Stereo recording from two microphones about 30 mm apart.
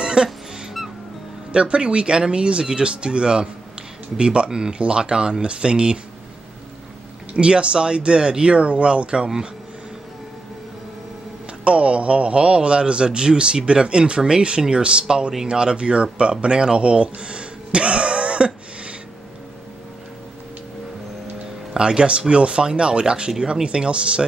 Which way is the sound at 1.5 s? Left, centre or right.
Right.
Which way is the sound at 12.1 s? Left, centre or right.
Right.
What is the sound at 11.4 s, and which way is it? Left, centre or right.
Speech, right.